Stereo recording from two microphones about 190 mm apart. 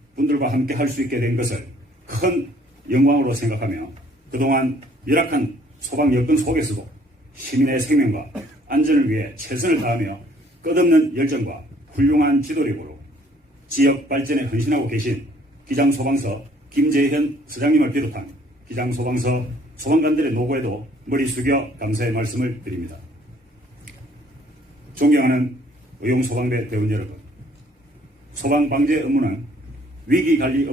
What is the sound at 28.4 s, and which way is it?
A man's voice, 50° right (ahead or behind).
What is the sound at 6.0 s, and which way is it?
A man's voice, 45° right (ahead or behind).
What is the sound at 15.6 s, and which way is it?
A man's voice, 50° right (ahead or behind).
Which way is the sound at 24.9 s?
50° right (ahead or behind).